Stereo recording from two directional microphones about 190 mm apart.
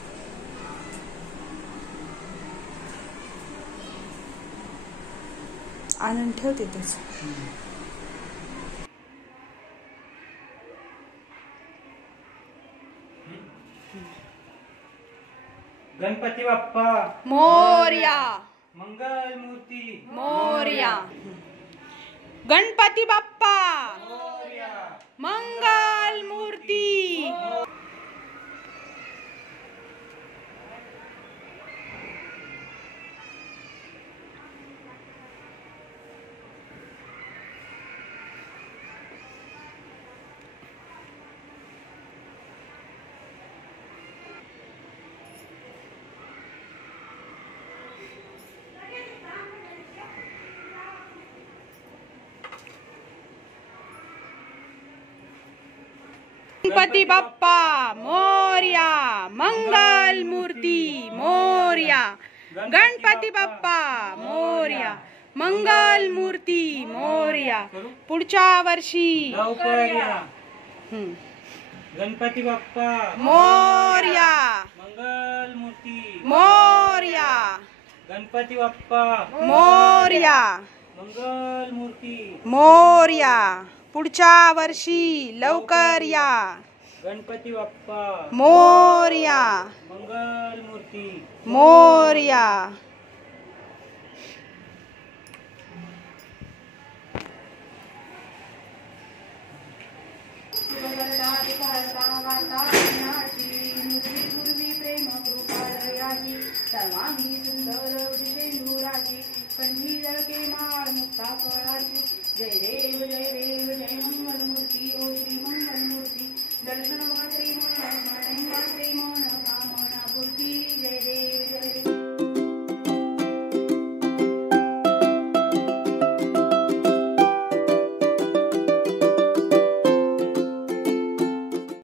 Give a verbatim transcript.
आणून ठेवते तेच. गणपती बाप्पा मोरया. मंगल मूर्ती मोरया. गणपती बाप्पा मोरया. मंगल मूर्ती. गणपती बाप्पा मोरया. मंगल मूर्ती मोरया. गणपती बाप्पा मोरया. मंगल मूर्ती मोरया. पुढच्या वर्षी गणपती बाप्पा मोरया. मंगल मूर्ती मोरया. गणपती बाप्पा मोरया. मंगल मूर्ती मोरया. पुढच्या वर्षी लवकर या. गणपती बाप्पा मोरया. मंगल मूर्ती मोरया. सर्वांगी सुंदर शेंदुराची कंठी जळके माळ मुक्ता फळाची. जय देव जय देव जय मंगल मूर्ती ओ श्री मंगल मूर्ती. दर्शन मात्री मन मात्री मन कामना पूर्ती. जय देव जय देव.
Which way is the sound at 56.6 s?
5° left (ahead or behind).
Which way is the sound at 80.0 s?
10° left (ahead or behind).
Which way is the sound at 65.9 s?
10° left (ahead or behind).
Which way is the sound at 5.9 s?
15° right (ahead or behind).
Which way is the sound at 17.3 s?
15° left (ahead or behind).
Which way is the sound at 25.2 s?
5° left (ahead or behind).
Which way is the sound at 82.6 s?
15° left (ahead or behind).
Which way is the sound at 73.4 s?
15° right (ahead or behind).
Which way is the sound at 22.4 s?
25° left (ahead or behind).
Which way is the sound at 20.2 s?
10° left (ahead or behind).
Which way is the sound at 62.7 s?
5° left (ahead or behind).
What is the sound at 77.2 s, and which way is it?
Speech, 15° right (ahead or behind).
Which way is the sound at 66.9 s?
10° left (ahead or behind).